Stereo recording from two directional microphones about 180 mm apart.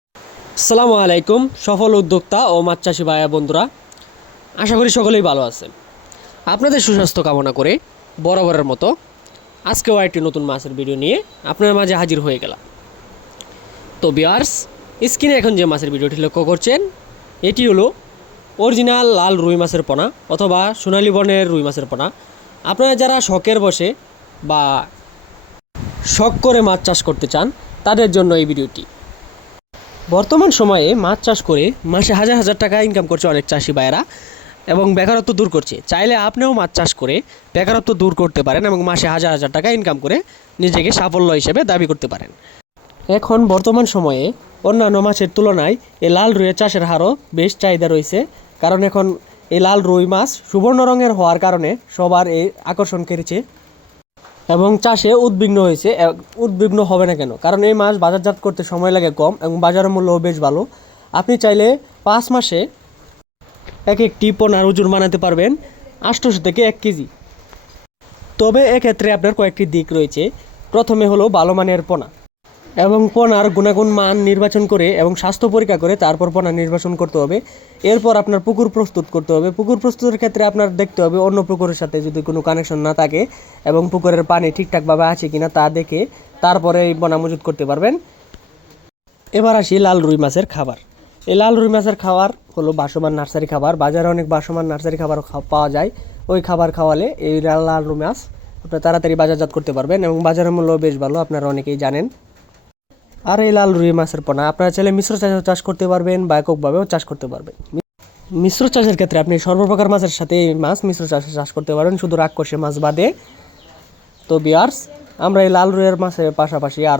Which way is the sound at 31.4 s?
50° left (ahead or behind).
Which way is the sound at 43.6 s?
30° left (ahead or behind).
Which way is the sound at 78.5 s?
20° left (ahead or behind).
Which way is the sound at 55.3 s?
15° left (ahead or behind).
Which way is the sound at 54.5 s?
30° left (ahead or behind).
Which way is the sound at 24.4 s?
45° left (ahead or behind).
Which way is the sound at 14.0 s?
55° left (ahead or behind).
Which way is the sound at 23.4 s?
40° left (ahead or behind).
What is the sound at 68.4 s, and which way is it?
Speech, 50° left (ahead or behind).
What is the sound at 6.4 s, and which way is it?
Speech, 60° left (ahead or behind).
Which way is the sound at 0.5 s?
45° left (ahead or behind).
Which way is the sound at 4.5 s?
45° left (ahead or behind).